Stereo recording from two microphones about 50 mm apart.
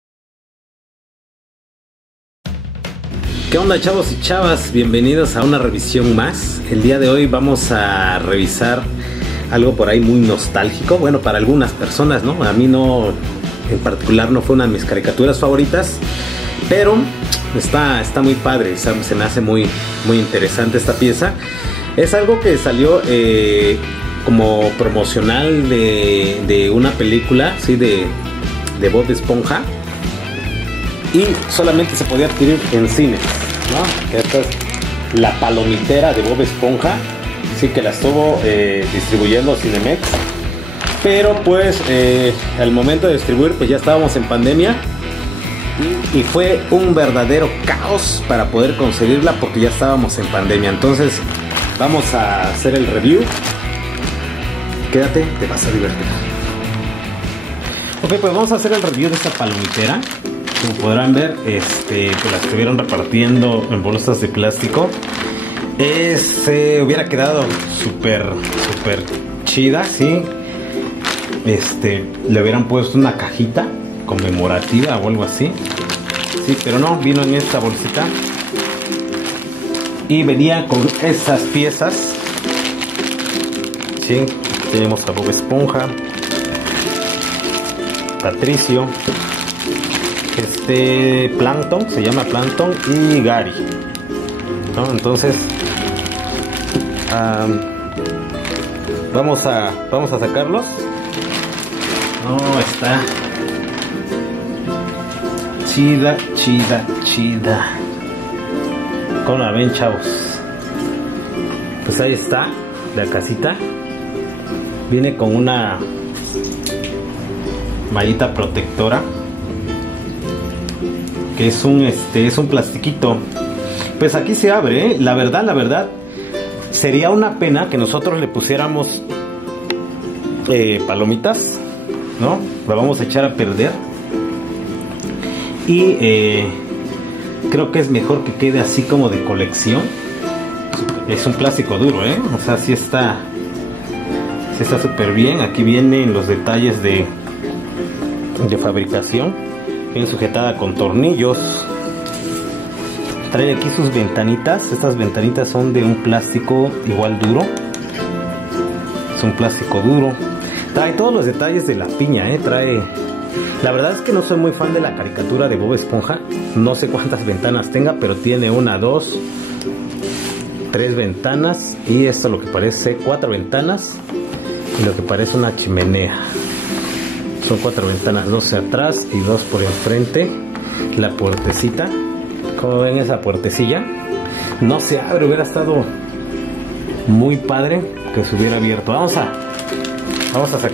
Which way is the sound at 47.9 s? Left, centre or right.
Centre.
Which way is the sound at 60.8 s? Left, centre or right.
Right.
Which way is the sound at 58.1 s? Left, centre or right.
Right.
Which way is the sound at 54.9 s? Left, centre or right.
Right.